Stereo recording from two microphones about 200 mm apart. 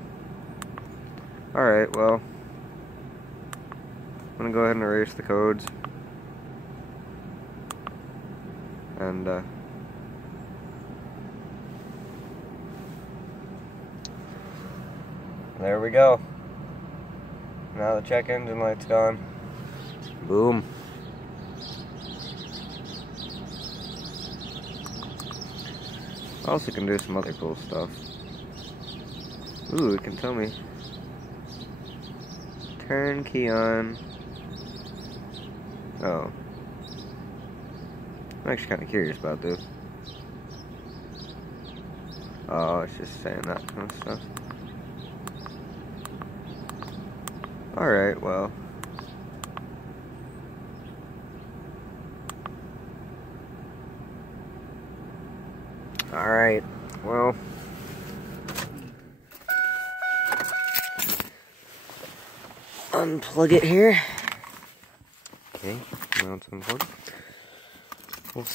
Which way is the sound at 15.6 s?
10° left (ahead or behind).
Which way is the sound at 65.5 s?
15° left (ahead or behind).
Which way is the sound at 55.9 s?
10° left (ahead or behind).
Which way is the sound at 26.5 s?
10° left (ahead or behind).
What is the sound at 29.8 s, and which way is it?
Speech, 10° left (ahead or behind).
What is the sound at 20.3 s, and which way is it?
Speech, 20° left (ahead or behind).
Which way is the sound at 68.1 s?
20° left (ahead or behind).